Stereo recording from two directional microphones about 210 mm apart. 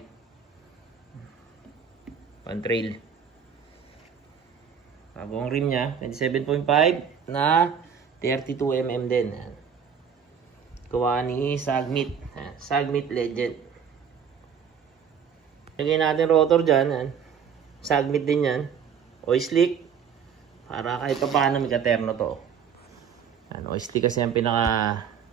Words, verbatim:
Pan-trail. Bago ang rim niya, twenty-seven point five na thirty-two millimeters din. Yan. Gawa ni Sagmit. Yan. Sagmit Legend. Lagay natin rotor dyan. Yan. Sagmit din yan. Oil slick. Para kahit pa paano may katerno to. Yan. Oil slick kasi ang pinaka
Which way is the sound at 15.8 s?
Centre (ahead or behind).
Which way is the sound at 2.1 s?
Centre (ahead or behind).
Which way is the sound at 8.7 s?
45° left (ahead or behind).